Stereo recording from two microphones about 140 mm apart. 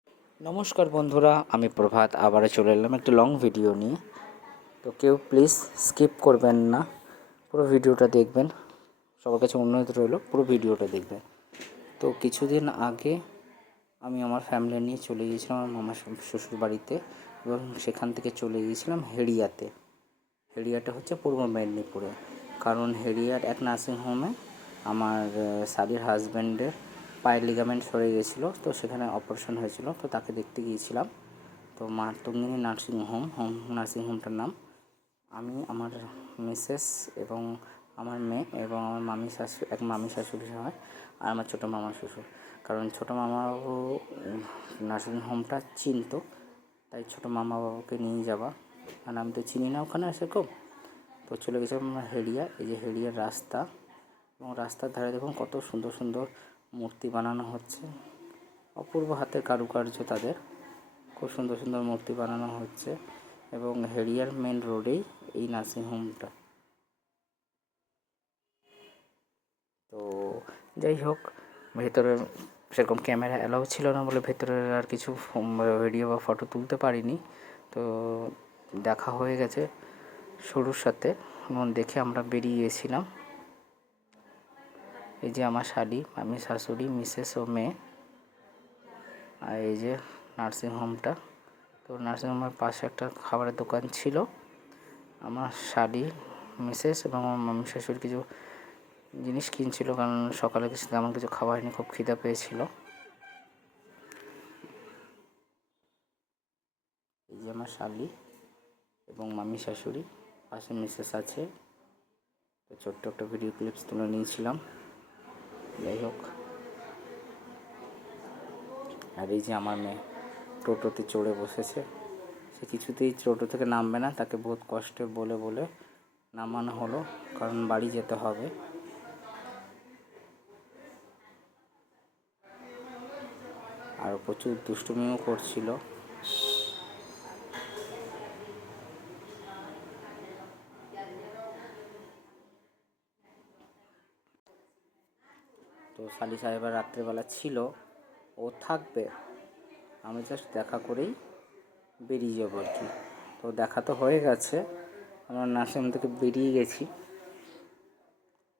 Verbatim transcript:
নমস্কার বন্ধুরা, আমি প্রভাত আবারও চলে এলাম একটা লং ভিডিও নিয়ে। তো কেউ প্লিজ স্কিপ করবেন না, পুরো ভিডিওটা দেখবেন। সবার কাছে অনুরোধ রইল পুরো ভিডিওটা দেখবেন। তো কিছুদিন আগে আমি আমার ফ্যামিলি নিয়ে চলে গিয়েছিলাম আমার মামা শ্বশুর বাড়িতে, এবং সেখান থেকে চলে গিয়েছিলাম হেরিয়াতে। হেরিয়াটা হচ্ছে পূর্ব মেদিনীপুরে, কারণ হেরিয়ার এক নার্সিংহোমে আমার শালির হাজব্যান্ডের পায়ের লিগামেন্ট সরে গেছিলো, তো সেখানে অপারেশন হয়েছিল, তো তাকে দেখতে গিয়েছিলাম। তো মাতঙ্গিনী নার্সিংহোম হোম নার্সিংহোমটার নাম। আমি আমার মিসেস এবং আমার মেয়ে এবং আমার মামি শাশুড়ি এক মামি শাশুড়ি হয়, আর আমার ছোটো মামা শ্বশুর। কারণ ছোটো মামাবাবু নার্সিংহোমটা চিনতো, তাই ছোটো মামাবাবুকে নিয়ে যাওয়া, কারণ আমি তো চিনি না ওখানে সেরকম। তো চলে গেছিলাম আমরা হেরিয়া। এই যে হেরিয়ার রাস্তা, এবং রাস্তার ধারে দেখুন কত সুন্দর সুন্দর মূর্তি বানানো হচ্ছে। অপূর্ব হাতের কারুকার্য তাদের, খুব সুন্দর সুন্দর মূর্তি বানানো হচ্ছে। এবং হেরিয়ার মেন রোডেই এই নার্সিংহোমটা। তো যাই হোক, ভেতরে সেরকম ক্যামেরা অ্যালাউ ছিল না বলে ভেতরে আর কিছু ভিডিও বা ফটো তুলতে পারিনি। তো দেখা হয়ে গেছে সরুর সাথে, এবং দেখে আমরা বেরিয়ে গেছিলাম। এই যে আমার শালি, আমি শাশুড়ি, মিসেস ও মেয়ে, আর এই যে নার্সিংহোমটা। তো নার্সিংহোমের পাশে একটা খাবারের দোকান ছিল। আমার শালি, মিসেস এবং আমার মামি শাশুড়ি কিছু জিনিস কিনছিল, কারণ সকালে কিছু তেমন কিছু খাওয়া হয়নি, খুব খিদা পেয়েছিল। এই যে আমার শালি এবং মামি শাশুড়ি, পাশে মিসেস আছে। তো ছোট্ট একটা ভিডিও ক্লিপস তুলে নিয়েছিলাম। যাই হোক, আর এই যে আমার মেয়ে টোটোতে চড়ে বসেছে। সে কিছুতেই টোটো থেকে নামবে না, তাকে বহুত কষ্টে বলে বলে নামানো হলো, কারণ বাড়ি যেতে হবে। আর প্রচুর দুষ্টুমিও করছিল। তো শালি সাহেবের রাত্রেবেলা ছিল, ও থাকবে, আমি জাস্ট দেখা করেই বেরিয়ে যাবো আর কি। তো দেখা তো হয়ে গেছে, আমরা নার্সিংহোম থেকে বেরিয়ে গেছি।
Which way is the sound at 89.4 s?
10° left (ahead or behind).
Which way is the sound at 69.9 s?
10° left (ahead or behind).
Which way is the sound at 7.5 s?
35° left (ahead or behind).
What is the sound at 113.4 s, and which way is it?
Speech, 10° left (ahead or behind).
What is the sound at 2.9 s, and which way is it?
Speech, 45° left (ahead or behind).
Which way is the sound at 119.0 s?
15° left (ahead or behind).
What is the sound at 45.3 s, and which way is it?
Speech, 10° left (ahead or behind).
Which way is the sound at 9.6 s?
25° left (ahead or behind).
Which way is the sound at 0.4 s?
40° left (ahead or behind).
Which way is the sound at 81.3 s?
Centre (ahead or behind).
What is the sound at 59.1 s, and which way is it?
Speech, 15° left (ahead or behind).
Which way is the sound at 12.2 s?
30° left (ahead or behind).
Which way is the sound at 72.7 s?
5° left (ahead or behind).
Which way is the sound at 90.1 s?
Centre (ahead or behind).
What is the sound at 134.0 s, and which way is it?
Speech, 10° left (ahead or behind).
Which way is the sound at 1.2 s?
55° left (ahead or behind).